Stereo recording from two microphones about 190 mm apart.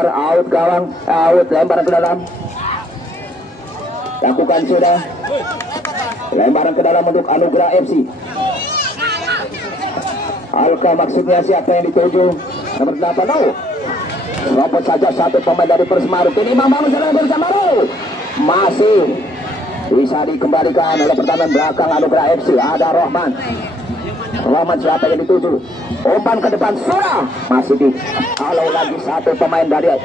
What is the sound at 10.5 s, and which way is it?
Speech, 35° left (ahead or behind).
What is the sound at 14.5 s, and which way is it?
Speech, 20° left (ahead or behind).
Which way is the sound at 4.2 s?
40° left (ahead or behind).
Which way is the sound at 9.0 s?
60° right (ahead or behind).